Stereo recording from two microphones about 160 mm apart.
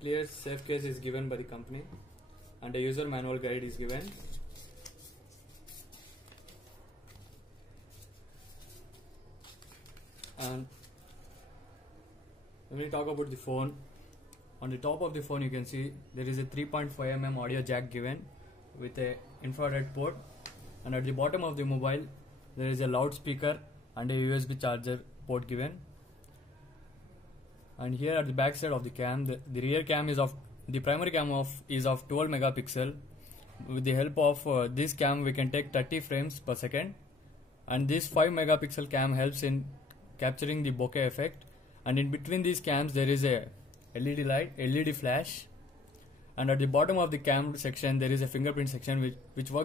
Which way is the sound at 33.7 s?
50° left (ahead or behind).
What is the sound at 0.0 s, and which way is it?
A man's voice, 35° left (ahead or behind).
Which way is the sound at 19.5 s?
65° left (ahead or behind).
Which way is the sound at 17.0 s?
65° left (ahead or behind).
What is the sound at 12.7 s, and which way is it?
A man's voice, 40° left (ahead or behind).